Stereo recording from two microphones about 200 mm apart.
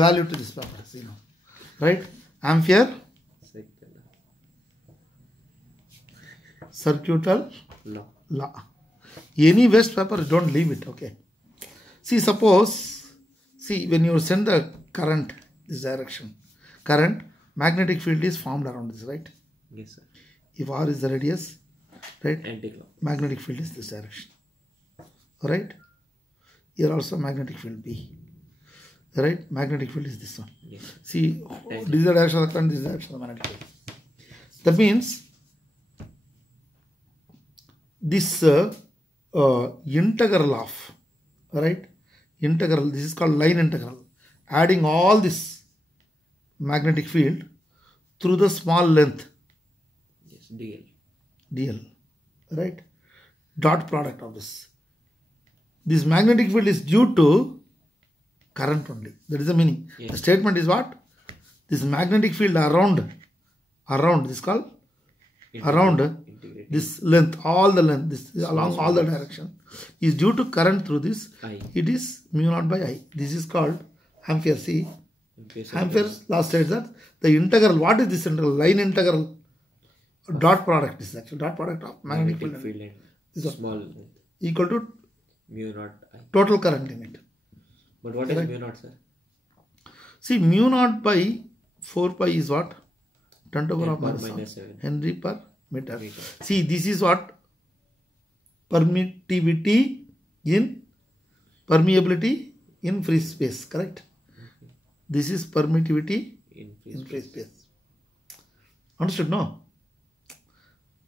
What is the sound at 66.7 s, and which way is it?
Speech, 5° left (ahead or behind).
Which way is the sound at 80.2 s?
5° left (ahead or behind).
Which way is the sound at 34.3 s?
Centre (ahead or behind).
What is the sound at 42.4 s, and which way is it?
Speech, 5° left (ahead or behind).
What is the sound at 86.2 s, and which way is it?
Speech, 5° left (ahead or behind).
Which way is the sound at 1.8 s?
10° left (ahead or behind).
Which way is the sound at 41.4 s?
Centre (ahead or behind).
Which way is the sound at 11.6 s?
Centre (ahead or behind).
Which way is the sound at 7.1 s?
Centre (ahead or behind).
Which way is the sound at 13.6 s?
5° left (ahead or behind).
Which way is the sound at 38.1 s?
Centre (ahead or behind).